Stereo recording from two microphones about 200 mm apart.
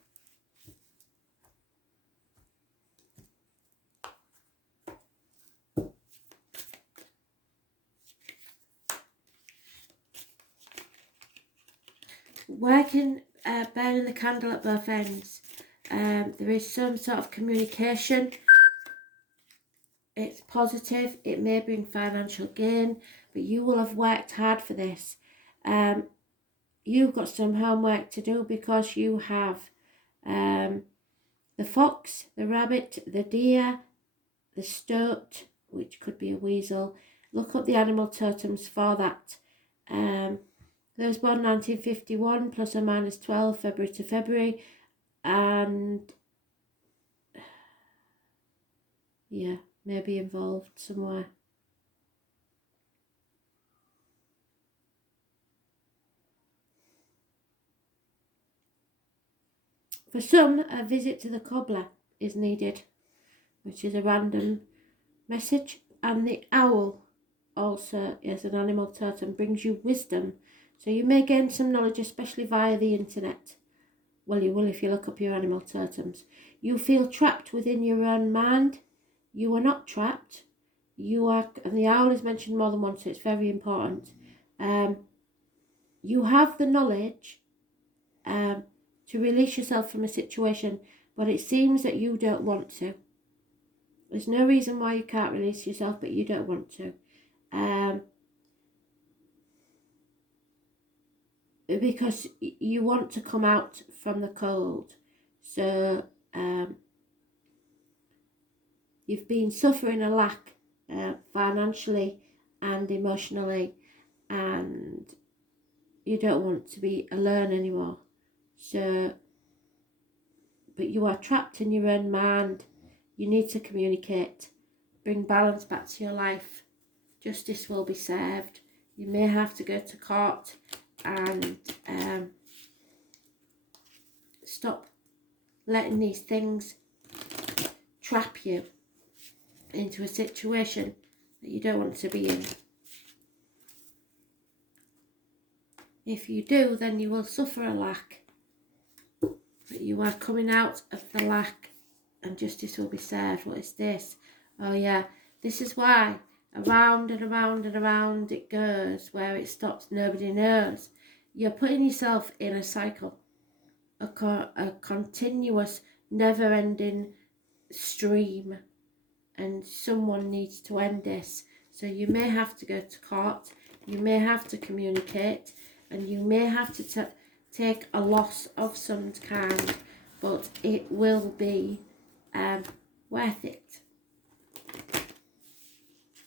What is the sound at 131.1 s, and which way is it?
Speech, 30° right (ahead or behind).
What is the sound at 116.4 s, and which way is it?
Speech, 40° right (ahead or behind).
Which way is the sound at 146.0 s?
50° right (ahead or behind).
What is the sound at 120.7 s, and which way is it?
Speech, 40° right (ahead or behind).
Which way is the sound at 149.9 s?
55° right (ahead or behind).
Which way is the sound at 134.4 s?
50° right (ahead or behind).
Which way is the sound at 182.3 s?
50° right (ahead or behind).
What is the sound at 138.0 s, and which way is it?
Speech, 50° right (ahead or behind).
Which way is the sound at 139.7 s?
50° right (ahead or behind).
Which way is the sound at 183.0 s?
50° right (ahead or behind).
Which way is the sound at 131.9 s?
55° right (ahead or behind).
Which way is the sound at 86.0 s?
40° right (ahead or behind).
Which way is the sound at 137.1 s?
30° right (ahead or behind).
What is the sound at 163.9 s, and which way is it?
Speech, 50° right (ahead or behind).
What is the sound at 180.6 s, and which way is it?
Speech, 50° right (ahead or behind).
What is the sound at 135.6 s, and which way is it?
Speech, 50° right (ahead or behind).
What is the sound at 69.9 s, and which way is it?
Speech, 40° right (ahead or behind).